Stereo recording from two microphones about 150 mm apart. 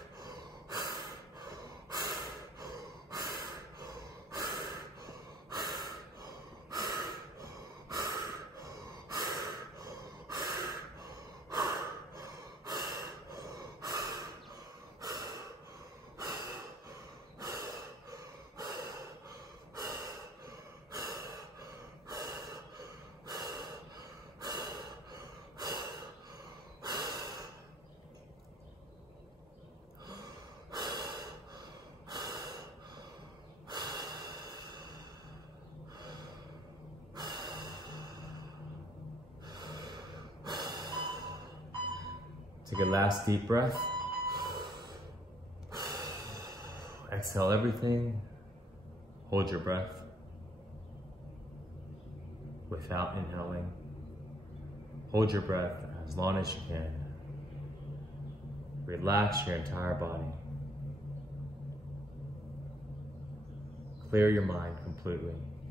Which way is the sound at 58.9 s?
20° right (ahead or behind).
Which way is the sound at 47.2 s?
25° right (ahead or behind).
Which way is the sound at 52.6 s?
25° right (ahead or behind).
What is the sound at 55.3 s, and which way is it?
A man's voice, 20° right (ahead or behind).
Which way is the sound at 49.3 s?
25° right (ahead or behind).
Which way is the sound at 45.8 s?
25° right (ahead or behind).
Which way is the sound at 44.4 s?
25° right (ahead or behind).